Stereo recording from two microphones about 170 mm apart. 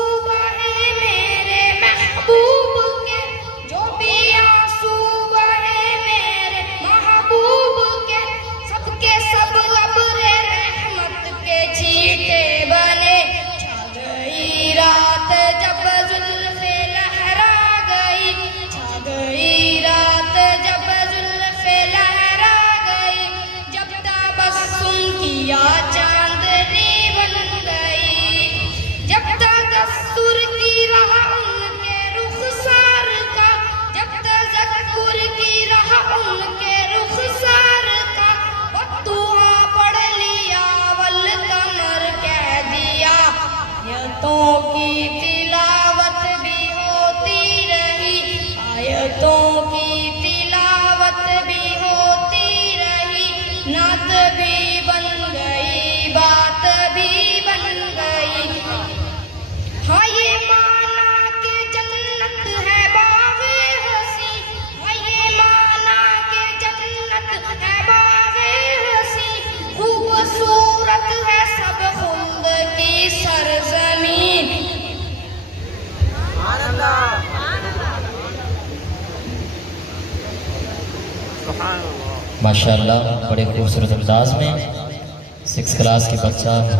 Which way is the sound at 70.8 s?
40° left (ahead or behind).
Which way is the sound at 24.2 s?
40° left (ahead or behind).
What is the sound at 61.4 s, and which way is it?
Music, 45° left (ahead or behind).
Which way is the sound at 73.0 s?
45° left (ahead or behind).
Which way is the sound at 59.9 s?
45° left (ahead or behind).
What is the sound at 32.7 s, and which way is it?
Child singing, 40° left (ahead or behind).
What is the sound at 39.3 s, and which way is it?
Music, 45° left (ahead or behind).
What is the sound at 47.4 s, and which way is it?
Music, 40° left (ahead or behind).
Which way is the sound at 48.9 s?
45° left (ahead or behind).